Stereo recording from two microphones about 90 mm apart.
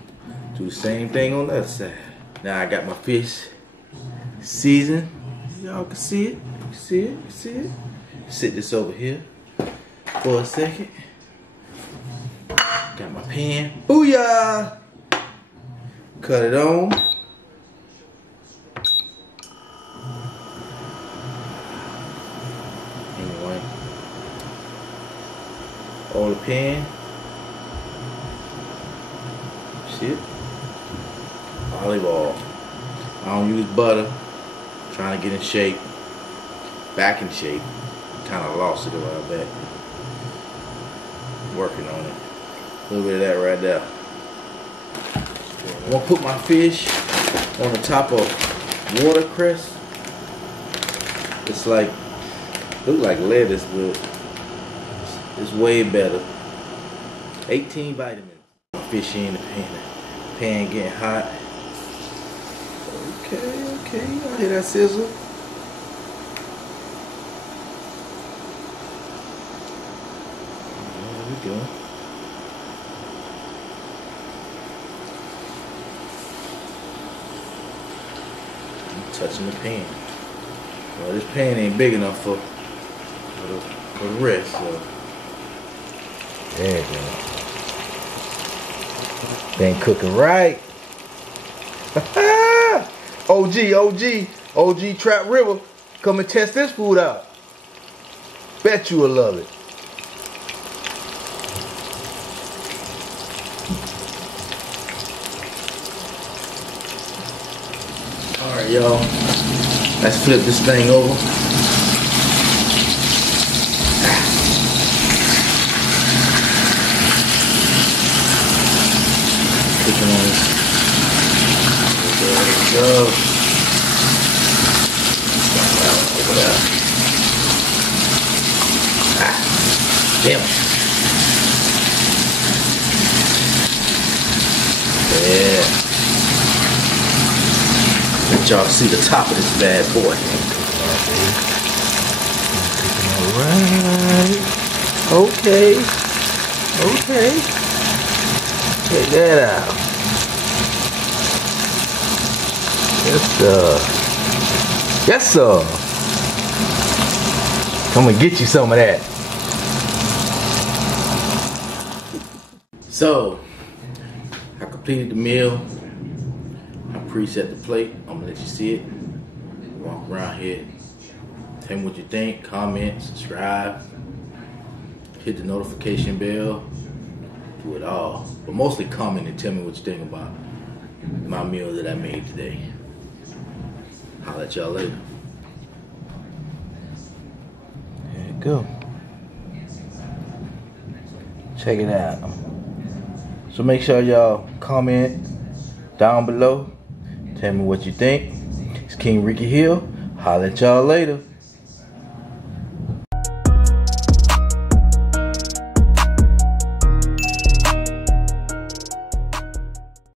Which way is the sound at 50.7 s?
10° right (ahead or behind).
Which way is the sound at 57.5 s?
10° right (ahead or behind).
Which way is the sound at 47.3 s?
15° right (ahead or behind).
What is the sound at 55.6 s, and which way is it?
Speech, 10° right (ahead or behind).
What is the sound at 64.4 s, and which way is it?
Speech, 5° right (ahead or behind).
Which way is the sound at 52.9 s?
10° right (ahead or behind).